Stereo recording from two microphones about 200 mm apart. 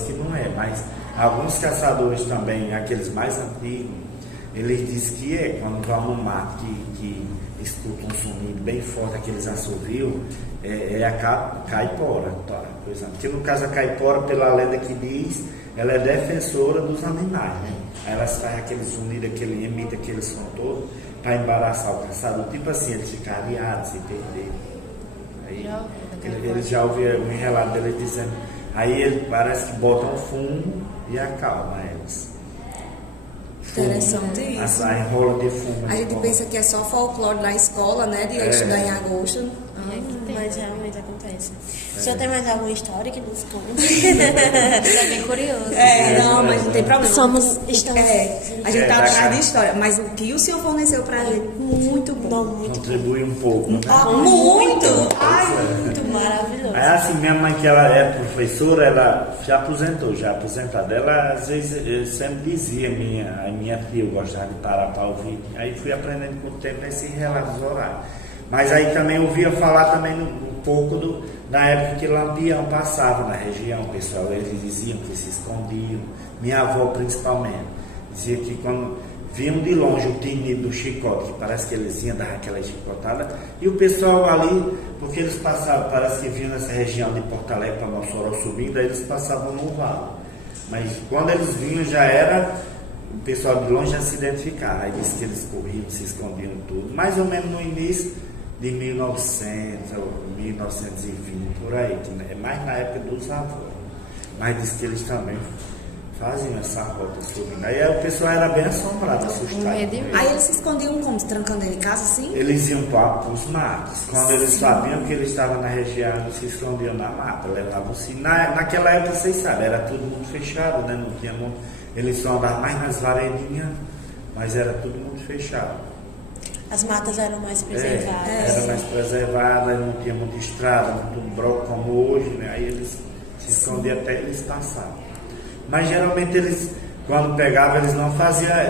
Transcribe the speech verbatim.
que não é, mas alguns caçadores também, aqueles mais antigos, eles dizem que é, quando vão no mato que, que escutam um sonido bem forte, aqueles assovios, é, é a ca, caipora, tá? Por exemplo, que no caso a caipora, pela lenda que diz, ela é defensora dos animais, né? Ela sai aquele sonido, aquele, emite aquele som todo para embaraçar o caçador, tipo assim, eles ficam areados, se perder. Aí, ele, ele já ouviu um relato dele dizendo, aí ele parece que bota um fumo e acalma eles. Interessante fumo, isso. A enrola de fumo. A gente pensa que é só folclore na escola, né? De é. estudar em agosto. Ah, é mas realmente acontece. É. O senhor tem mais alguma história que nos conte? É bem curioso. É, é, não, mas não tem problema. Somos, estamos, é, a gente está é, atrás de história, mas o que o senhor forneceu pra gente, muito bom. Não, muito Contribui bom. um pouco, né? Ah, muito! muito. Ai, muito maravilhoso. É assim, minha mãe, que ela é professora, ela já aposentou, já aposentada. Ela, às vezes, eu sempre dizia, minha, a minha tia, eu gostava de parar para ouvir. Aí fui aprendendo com o tempo esse relato horário. Mas aí também ouvia falar também um pouco do, da época que Lampião passava na região, pessoal. Eles diziam que se escondiam, minha avó principalmente. Dizia que quando viam de longe o tinido do chicote, que parece que eles iam dar aquela chicotada, e o pessoal ali, porque eles passavam, parece que vinham nessa região de Porto Alegre para Mossoró subindo, aí eles passavam no vale. Mas quando eles vinham já era... O pessoal de longe já se identificava. Aí disse que eles corriam, se escondiam tudo. Mais ou menos no início de mil e novecentos ou mil novecentos e vinte, por aí. Que é mais na época dos avós. Mas disse que eles também faziam essa rota subindo. Aí o pessoal era bem assombrado, assustado. Aí eles se escondiam como? Se trancando em casa assim? Eles iam para os matos. Quando Sim. eles sabiam que eles estavam na região, eles se escondiam na mata. Levavam-se. Na, naquela época, vocês sabem, era tudo muito fechado, né? Não tinha muito. Eles só andavam mais nas varedinhas, mas era tudo muito fechado. As matas eram mais preservadas. É, eram mais preservadas, não tinha muita estrada, muito broco como hoje, né? Aí eles se escondiam até eles passavam. Mas geralmente eles, quando pegavam, eles não faziam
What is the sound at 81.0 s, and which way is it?
A man's voice, 50° right (ahead or behind).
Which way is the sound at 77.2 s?
55° right (ahead or behind).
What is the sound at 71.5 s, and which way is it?
A man's voice, 55° right (ahead or behind).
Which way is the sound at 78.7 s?
50° right (ahead or behind).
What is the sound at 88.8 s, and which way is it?
A man's voice, 55° right (ahead or behind).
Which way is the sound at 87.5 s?
50° right (ahead or behind).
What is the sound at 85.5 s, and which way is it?
A man's voice, 50° right (ahead or behind).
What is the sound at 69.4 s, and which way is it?
A man's voice, 50° right (ahead or behind).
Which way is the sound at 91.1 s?
50° right (ahead or behind).